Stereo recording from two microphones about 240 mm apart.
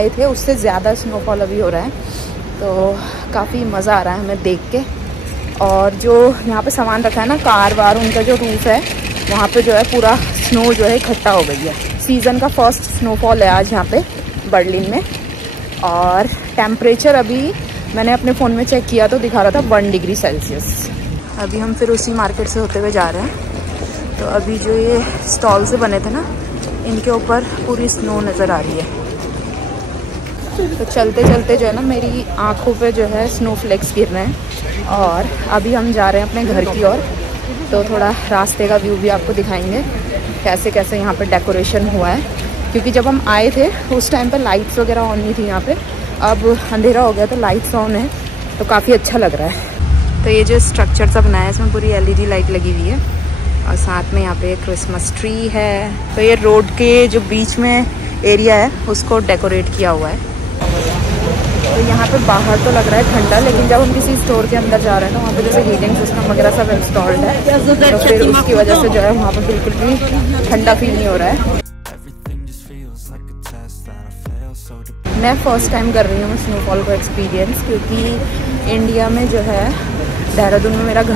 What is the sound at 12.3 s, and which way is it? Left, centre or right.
Speech, centre.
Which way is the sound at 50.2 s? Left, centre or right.
Centre.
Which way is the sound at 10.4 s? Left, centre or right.
Left.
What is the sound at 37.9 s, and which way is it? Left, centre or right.
A woman's voice, centre.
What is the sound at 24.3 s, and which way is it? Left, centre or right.
Speech, centre.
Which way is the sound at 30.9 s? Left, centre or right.
Centre.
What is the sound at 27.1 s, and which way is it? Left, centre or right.
Speech, centre.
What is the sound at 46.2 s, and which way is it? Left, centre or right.
Speech, centre.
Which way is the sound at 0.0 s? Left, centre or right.
Centre.